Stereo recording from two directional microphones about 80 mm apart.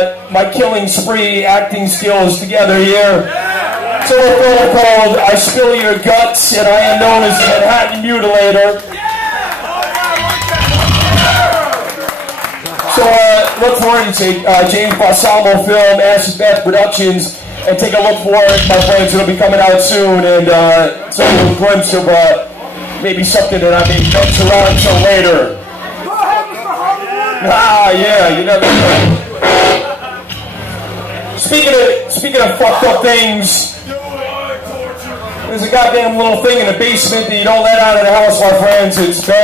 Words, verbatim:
my killing spree acting skills together here. So a film called I Spill Your Guts, and I am known as the Manhattan Mutilator. So uh, look for it. It's a uh, James Balsamo film, Acid Bath Productions, and take a look for it, my friends. It'll be coming out soon, and uh, it's a little glimpse of uh, maybe something that I may venture on until later. Ah, yeah, you never know. Speaking of, speaking of fucked up things, there's a goddamn little thing in the basement that you don't let out of the house, my friends. It's bad.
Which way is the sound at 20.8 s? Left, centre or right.
Left.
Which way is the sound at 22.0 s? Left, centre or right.
Left.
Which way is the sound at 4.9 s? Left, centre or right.
Left.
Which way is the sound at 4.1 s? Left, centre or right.
Left.